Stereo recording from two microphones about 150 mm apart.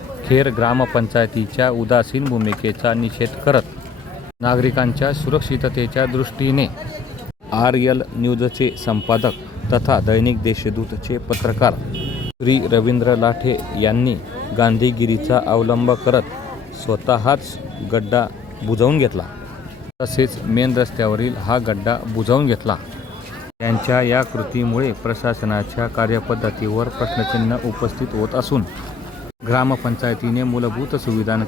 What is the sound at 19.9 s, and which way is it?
Speech, 25° left (ahead or behind).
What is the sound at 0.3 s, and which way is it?
Speech, 30° left (ahead or behind).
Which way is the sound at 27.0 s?
Centre (ahead or behind).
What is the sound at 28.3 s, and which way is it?
Speech, 20° left (ahead or behind).